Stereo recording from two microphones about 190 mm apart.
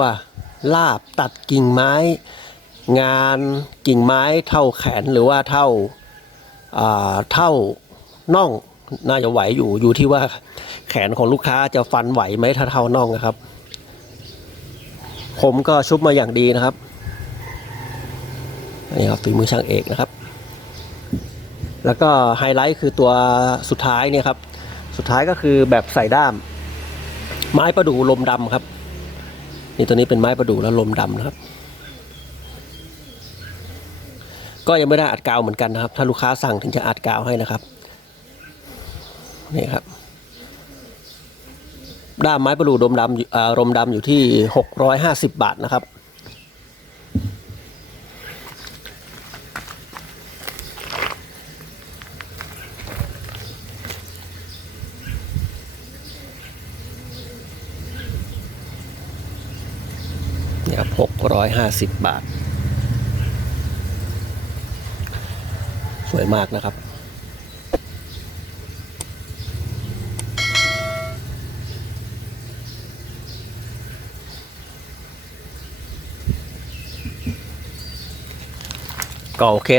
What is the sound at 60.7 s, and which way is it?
Speech, 35° right (ahead or behind).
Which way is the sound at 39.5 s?
30° left (ahead or behind).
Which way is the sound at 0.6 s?
30° left (ahead or behind).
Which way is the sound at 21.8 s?
15° left (ahead or behind).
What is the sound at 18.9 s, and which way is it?
Speech, 25° left (ahead or behind).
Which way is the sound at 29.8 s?
25° left (ahead or behind).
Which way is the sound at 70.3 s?
Centre (ahead or behind).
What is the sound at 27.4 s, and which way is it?
Speech, 25° left (ahead or behind).